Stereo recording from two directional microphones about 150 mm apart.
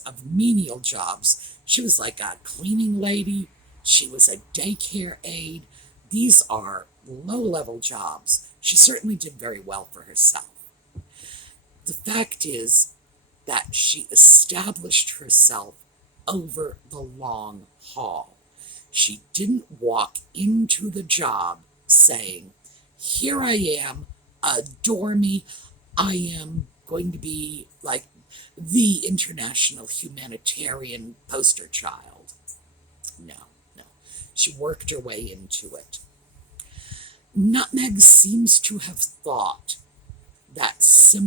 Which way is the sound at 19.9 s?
35° right (ahead or behind).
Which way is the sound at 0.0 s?
35° right (ahead or behind).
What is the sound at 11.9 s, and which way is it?
Speech, 35° right (ahead or behind).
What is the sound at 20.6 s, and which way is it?
Speech, 35° right (ahead or behind).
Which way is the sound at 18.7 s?
35° right (ahead or behind).